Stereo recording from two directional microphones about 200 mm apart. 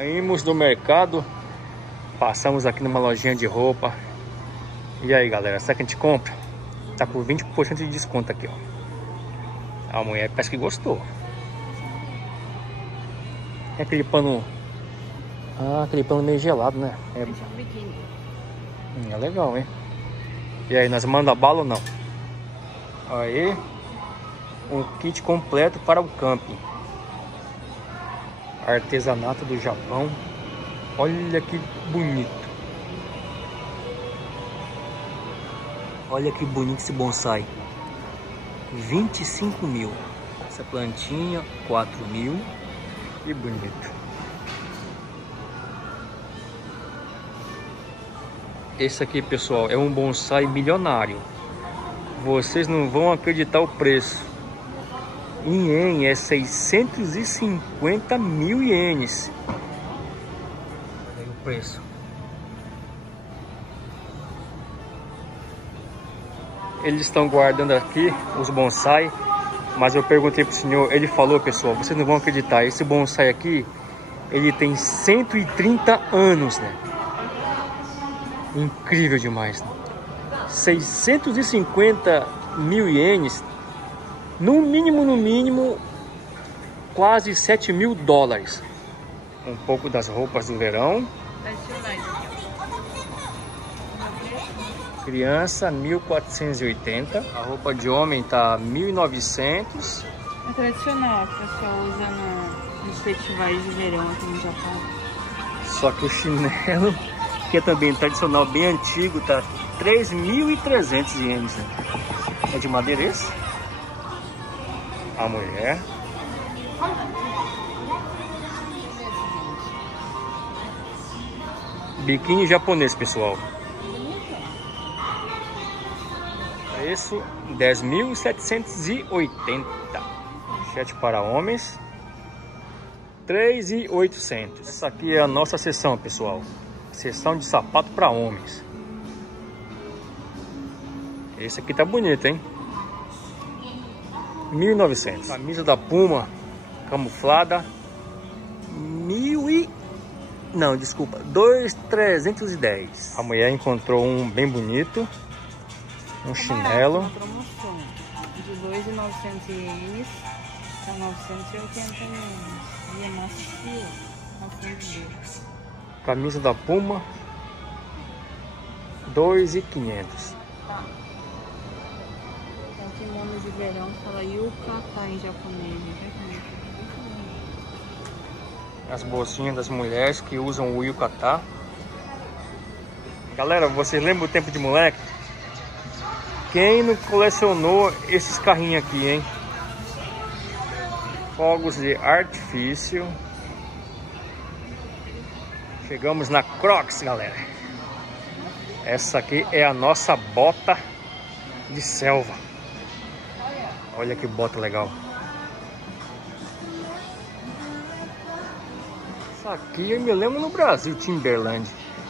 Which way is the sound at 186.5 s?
15° right (ahead or behind).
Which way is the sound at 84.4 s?
20° right (ahead or behind).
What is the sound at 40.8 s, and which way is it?
Speech, 5° right (ahead or behind).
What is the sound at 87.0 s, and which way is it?
Speech, 20° right (ahead or behind).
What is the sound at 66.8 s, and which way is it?
Speech, 5° right (ahead or behind).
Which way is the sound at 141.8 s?
10° right (ahead or behind).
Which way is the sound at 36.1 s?
15° right (ahead or behind).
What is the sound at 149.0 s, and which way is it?
Vehicle, 15° right (ahead or behind).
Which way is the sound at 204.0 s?
15° right (ahead or behind).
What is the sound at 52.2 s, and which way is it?
Speech, 10° right (ahead or behind).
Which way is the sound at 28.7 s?
15° right (ahead or behind).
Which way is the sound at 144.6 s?
10° right (ahead or behind).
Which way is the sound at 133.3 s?
10° right (ahead or behind).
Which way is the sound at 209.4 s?
15° right (ahead or behind).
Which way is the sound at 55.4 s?
15° right (ahead or behind).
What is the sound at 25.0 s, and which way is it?
A man's voice, 15° right (ahead or behind).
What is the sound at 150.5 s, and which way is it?
Speech, 15° right (ahead or behind).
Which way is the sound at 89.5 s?
15° right (ahead or behind).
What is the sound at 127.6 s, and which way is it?
Speech, 10° right (ahead or behind).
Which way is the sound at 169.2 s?
15° right (ahead or behind).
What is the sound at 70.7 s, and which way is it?
Speech, 15° right (ahead or behind).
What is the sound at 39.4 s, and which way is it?
A man's voice, 10° right (ahead or behind).